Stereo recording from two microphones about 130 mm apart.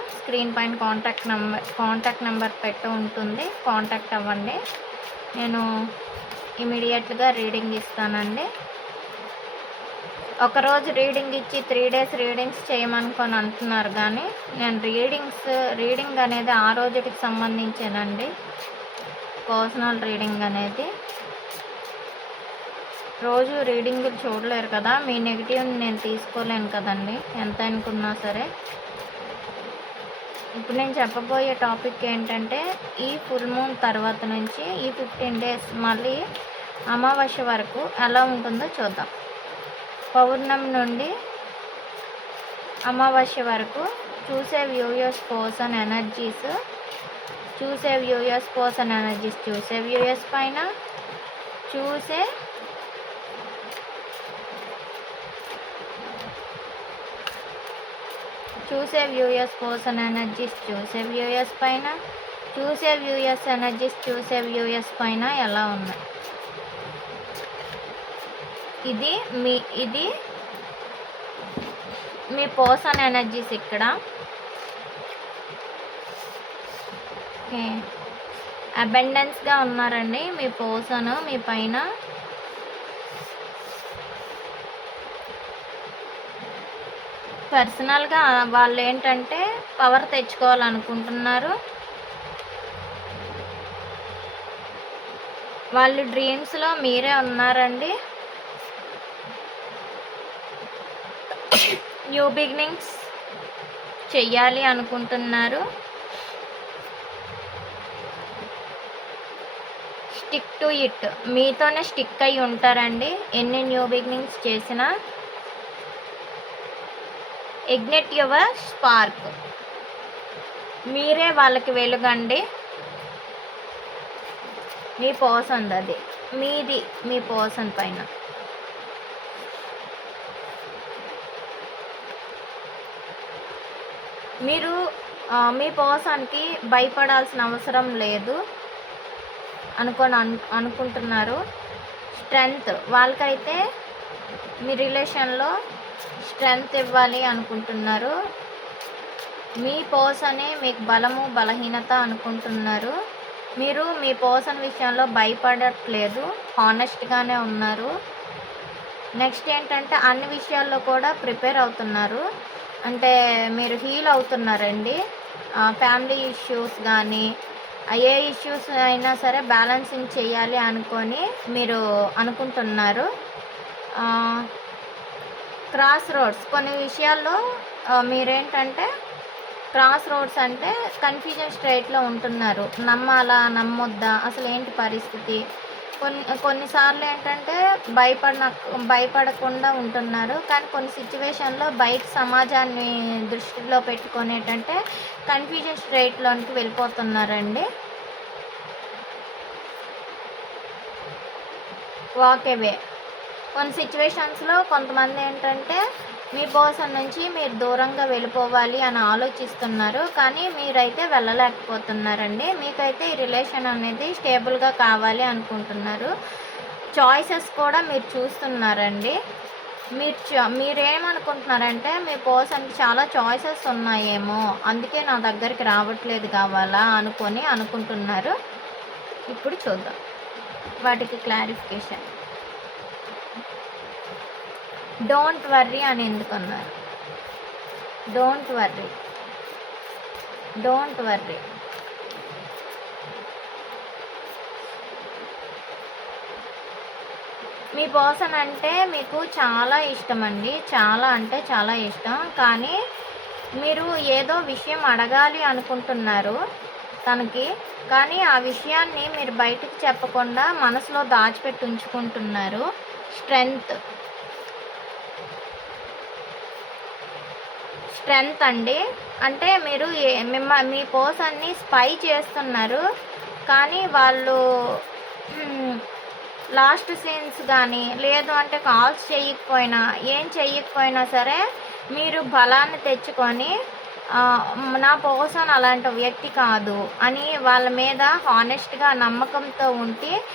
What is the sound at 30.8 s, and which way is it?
Speech, 10° left (ahead or behind).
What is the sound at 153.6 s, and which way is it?
Speech, 15° left (ahead or behind).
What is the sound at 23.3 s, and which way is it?
Speech, 10° left (ahead or behind).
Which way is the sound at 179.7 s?
20° left (ahead or behind).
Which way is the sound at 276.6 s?
15° left (ahead or behind).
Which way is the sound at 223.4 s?
20° left (ahead or behind).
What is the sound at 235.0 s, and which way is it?
Speech, 15° left (ahead or behind).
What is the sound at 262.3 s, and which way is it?
Speech, centre (ahead or behind).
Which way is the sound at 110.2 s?
5° left (ahead or behind).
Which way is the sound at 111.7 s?
5° left (ahead or behind).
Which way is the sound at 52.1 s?
15° left (ahead or behind).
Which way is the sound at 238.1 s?
20° left (ahead or behind).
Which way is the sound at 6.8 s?
15° left (ahead or behind).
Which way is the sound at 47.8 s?
15° left (ahead or behind).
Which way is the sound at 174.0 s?
20° left (ahead or behind).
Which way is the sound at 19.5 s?
10° left (ahead or behind).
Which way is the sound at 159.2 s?
20° left (ahead or behind).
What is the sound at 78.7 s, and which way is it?
A woman's voice, 5° left (ahead or behind).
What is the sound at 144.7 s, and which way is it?
A woman's voice, 15° left (ahead or behind).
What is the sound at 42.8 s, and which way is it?
Speech, 15° left (ahead or behind).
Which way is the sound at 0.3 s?
15° left (ahead or behind).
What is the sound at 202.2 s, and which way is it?
A woman's voice, 25° left (ahead or behind).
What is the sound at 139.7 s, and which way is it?
A woman's voice, 20° left (ahead or behind).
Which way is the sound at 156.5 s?
20° left (ahead or behind).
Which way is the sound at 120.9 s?
10° left (ahead or behind).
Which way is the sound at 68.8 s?
15° left (ahead or behind).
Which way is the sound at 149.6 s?
25° left (ahead or behind).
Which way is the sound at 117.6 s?
5° left (ahead or behind).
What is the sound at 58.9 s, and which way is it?
Speech, 15° left (ahead or behind).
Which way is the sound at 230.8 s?
20° left (ahead or behind).